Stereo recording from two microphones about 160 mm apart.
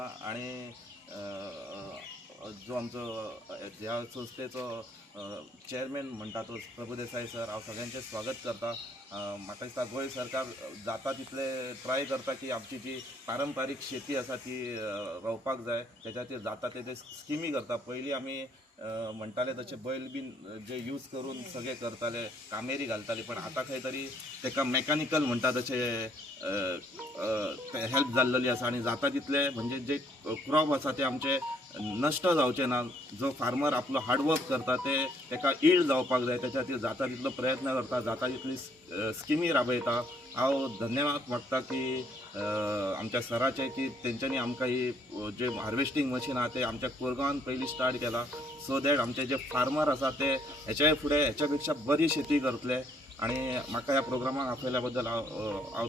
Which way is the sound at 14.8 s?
10° right (ahead or behind).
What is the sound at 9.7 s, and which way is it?
A man's voice, 20° right (ahead or behind).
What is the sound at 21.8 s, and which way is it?
Speech, 30° right (ahead or behind).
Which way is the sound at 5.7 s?
15° right (ahead or behind).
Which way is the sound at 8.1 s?
15° right (ahead or behind).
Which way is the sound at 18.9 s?
30° right (ahead or behind).